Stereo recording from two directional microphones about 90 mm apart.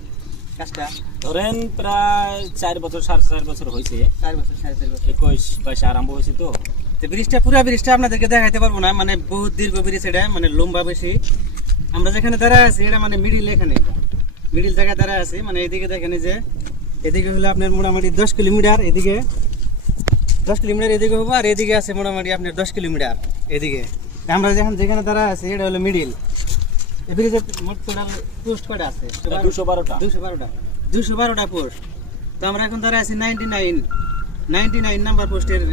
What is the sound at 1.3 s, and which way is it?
Speech, 15° left (ahead or behind).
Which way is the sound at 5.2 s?
20° left (ahead or behind).